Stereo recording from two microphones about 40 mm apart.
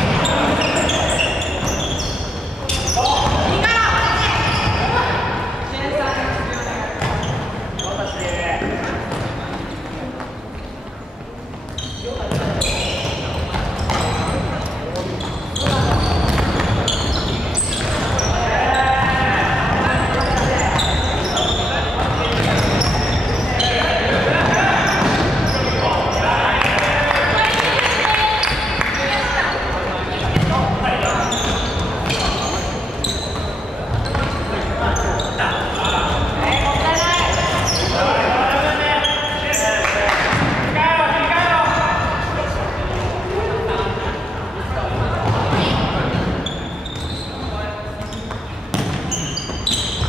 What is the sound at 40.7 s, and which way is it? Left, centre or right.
Basketball bounce, right.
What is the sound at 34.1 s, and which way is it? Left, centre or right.
Basketball bounce, centre.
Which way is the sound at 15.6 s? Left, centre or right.
Centre.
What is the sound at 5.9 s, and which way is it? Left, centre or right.
Basketball bounce, centre.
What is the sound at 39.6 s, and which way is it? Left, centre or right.
Basketball bounce, centre.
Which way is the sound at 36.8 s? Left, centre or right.
Right.